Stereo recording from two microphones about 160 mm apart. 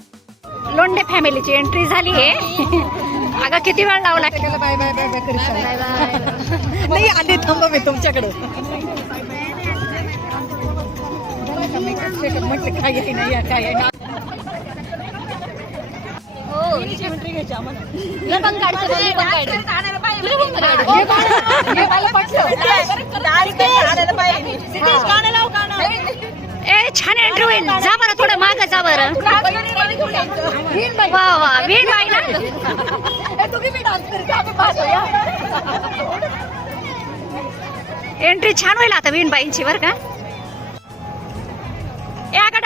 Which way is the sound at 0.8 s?
5° left (ahead or behind).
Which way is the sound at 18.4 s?
25° right (ahead or behind).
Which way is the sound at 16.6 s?
20° right (ahead or behind).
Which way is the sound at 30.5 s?
60° left (ahead or behind).